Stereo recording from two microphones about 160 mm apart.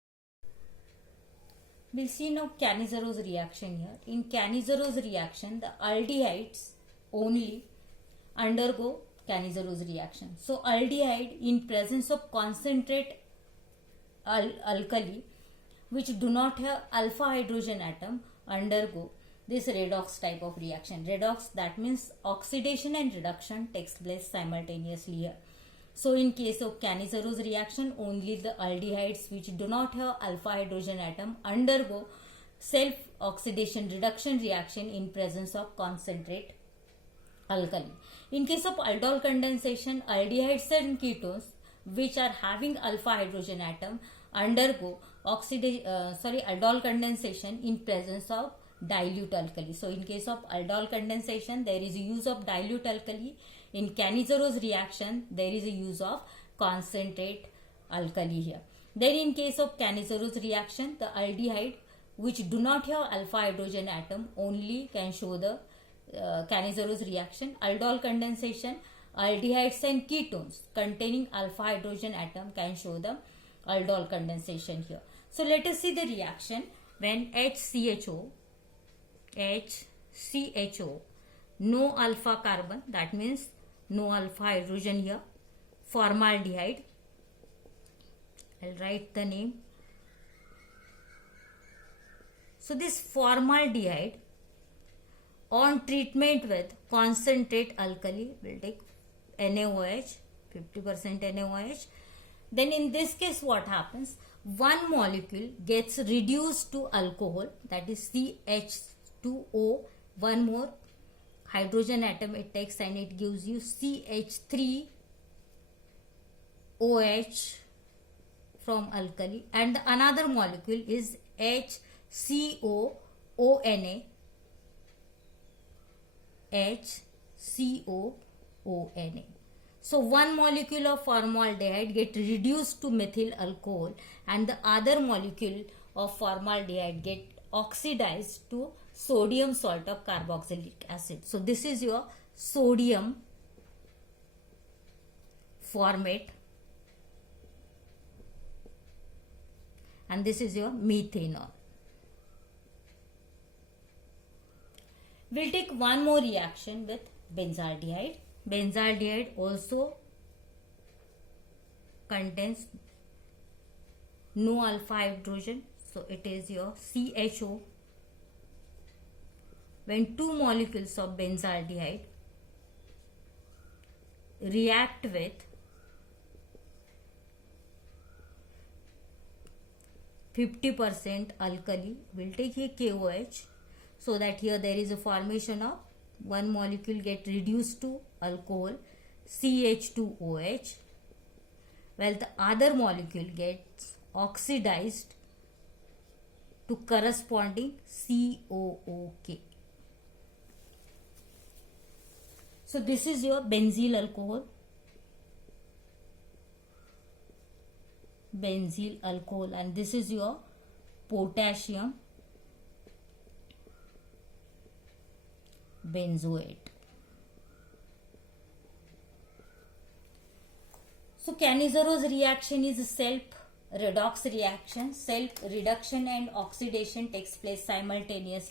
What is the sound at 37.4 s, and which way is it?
A woman's voice, 30° left (ahead or behind).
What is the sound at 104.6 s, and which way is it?
A woman's voice, 60° left (ahead or behind).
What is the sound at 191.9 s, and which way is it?
Speech, 55° left (ahead or behind).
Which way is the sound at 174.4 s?
60° left (ahead or behind).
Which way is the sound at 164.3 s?
55° left (ahead or behind).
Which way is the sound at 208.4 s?
40° left (ahead or behind).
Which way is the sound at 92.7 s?
55° left (ahead or behind).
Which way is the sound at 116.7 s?
60° left (ahead or behind).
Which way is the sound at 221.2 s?
30° left (ahead or behind).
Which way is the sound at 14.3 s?
35° left (ahead or behind).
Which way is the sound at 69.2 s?
35° left (ahead or behind).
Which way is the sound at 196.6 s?
55° left (ahead or behind).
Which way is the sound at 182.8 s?
55° left (ahead or behind).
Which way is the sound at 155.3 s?
40° left (ahead or behind).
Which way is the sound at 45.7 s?
35° left (ahead or behind).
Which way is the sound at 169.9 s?
55° left (ahead or behind).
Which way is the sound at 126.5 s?
55° left (ahead or behind).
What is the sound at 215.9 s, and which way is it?
A woman's voice, 40° left (ahead or behind).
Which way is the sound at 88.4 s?
55° left (ahead or behind).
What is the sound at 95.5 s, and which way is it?
A woman's voice, 55° left (ahead or behind).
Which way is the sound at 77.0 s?
55° left (ahead or behind).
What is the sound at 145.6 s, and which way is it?
A woman's voice, 55° left (ahead or behind).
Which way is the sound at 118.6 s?
55° left (ahead or behind).